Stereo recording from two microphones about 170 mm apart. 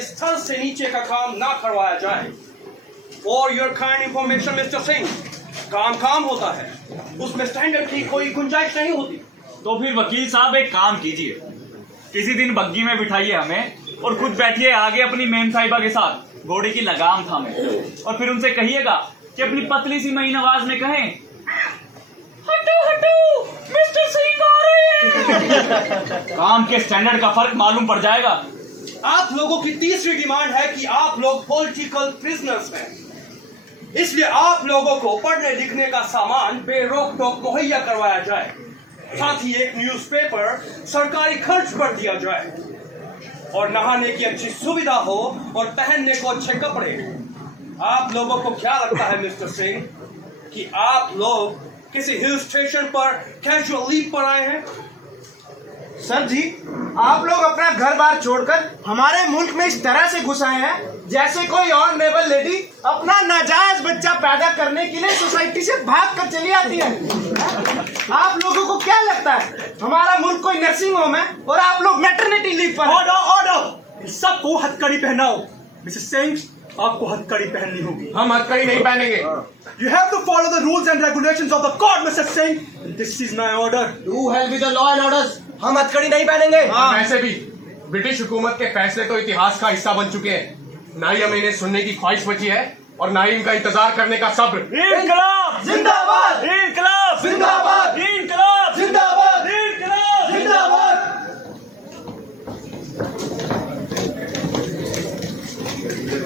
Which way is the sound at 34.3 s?
20° left (ahead or behind).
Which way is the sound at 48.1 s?
20° left (ahead or behind).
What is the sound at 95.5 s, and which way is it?
A man's voice, centre (ahead or behind).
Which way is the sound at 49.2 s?
Centre (ahead or behind).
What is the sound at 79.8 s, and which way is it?
A man's voice, 20° left (ahead or behind).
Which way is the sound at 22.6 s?
20° right (ahead or behind).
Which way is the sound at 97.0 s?
Centre (ahead or behind).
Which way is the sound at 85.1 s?
Centre (ahead or behind).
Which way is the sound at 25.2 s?
Centre (ahead or behind).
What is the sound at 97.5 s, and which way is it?
Battle cry, 20° right (ahead or behind).